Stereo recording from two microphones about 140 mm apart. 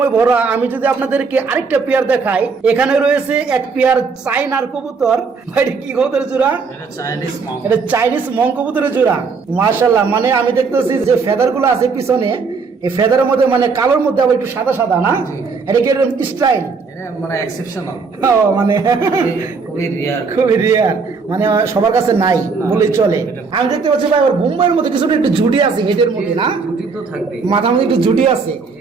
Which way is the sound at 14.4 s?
15° right (ahead or behind).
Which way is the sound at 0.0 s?
10° right (ahead or behind).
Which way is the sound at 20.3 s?
20° right (ahead or behind).